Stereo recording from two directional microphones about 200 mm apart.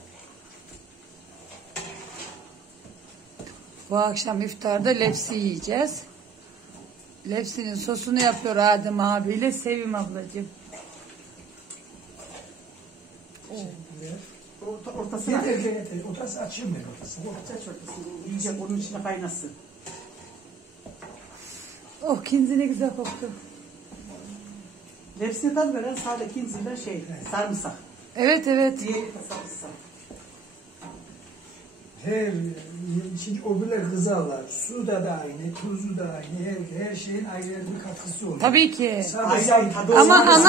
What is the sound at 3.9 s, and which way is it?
A man's voice, 20° right (ahead or behind).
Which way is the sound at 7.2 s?
20° right (ahead or behind).